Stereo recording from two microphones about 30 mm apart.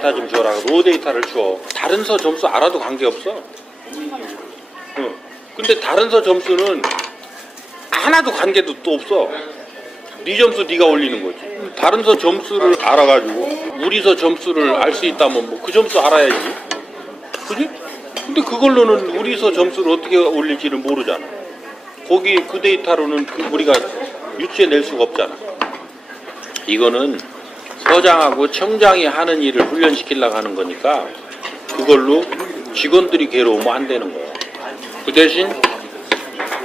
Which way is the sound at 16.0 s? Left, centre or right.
Centre.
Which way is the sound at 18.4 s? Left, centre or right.
Centre.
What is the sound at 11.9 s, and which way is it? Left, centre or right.
A man's voice, centre.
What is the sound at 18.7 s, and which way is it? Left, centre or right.
A man's voice, centre.